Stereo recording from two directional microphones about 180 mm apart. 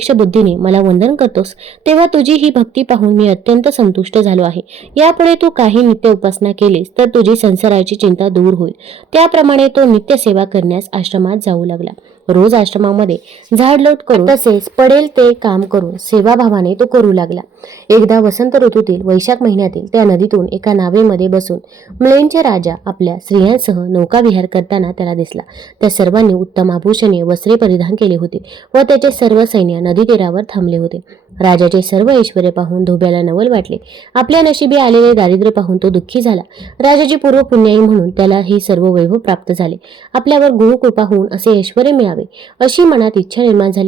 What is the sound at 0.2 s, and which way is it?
A woman's voice, 35° right (ahead or behind).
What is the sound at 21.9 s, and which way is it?
A woman's voice, 15° right (ahead or behind).